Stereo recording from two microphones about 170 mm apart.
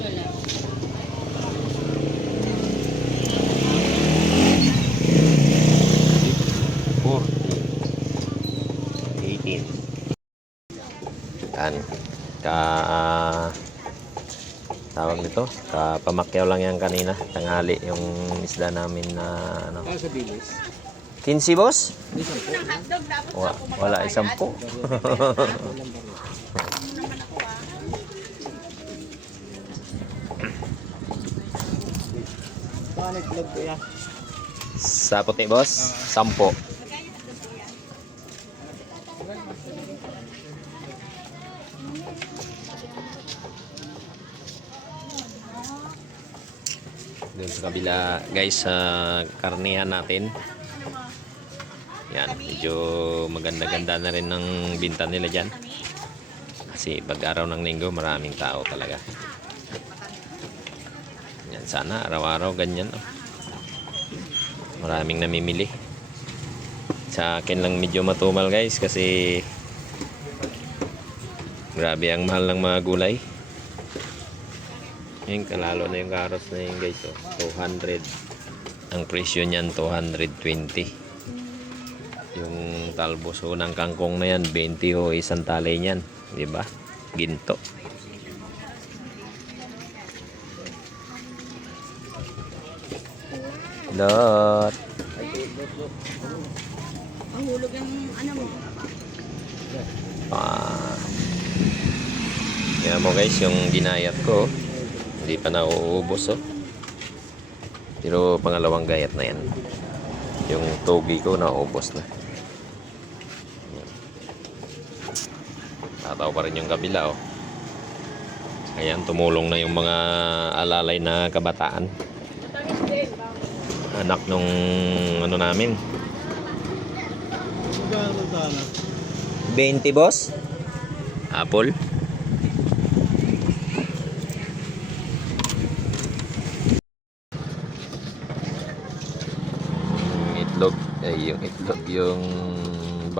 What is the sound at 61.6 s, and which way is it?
Speech, 5° right (ahead or behind).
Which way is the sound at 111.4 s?
5° left (ahead or behind).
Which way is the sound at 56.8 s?
10° right (ahead or behind).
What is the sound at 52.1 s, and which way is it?
Speech, 15° right (ahead or behind).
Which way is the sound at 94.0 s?
15° left (ahead or behind).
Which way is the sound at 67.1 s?
Centre (ahead or behind).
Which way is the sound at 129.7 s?
20° right (ahead or behind).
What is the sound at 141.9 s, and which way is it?
Speech, centre (ahead or behind).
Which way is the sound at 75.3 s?
10° right (ahead or behind).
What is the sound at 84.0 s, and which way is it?
Speech, 15° left (ahead or behind).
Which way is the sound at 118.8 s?
Centre (ahead or behind).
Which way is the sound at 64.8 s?
5° right (ahead or behind).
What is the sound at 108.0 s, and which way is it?
Speech, 5° right (ahead or behind).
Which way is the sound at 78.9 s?
Centre (ahead or behind).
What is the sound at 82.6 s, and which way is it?
Speech, 15° right (ahead or behind).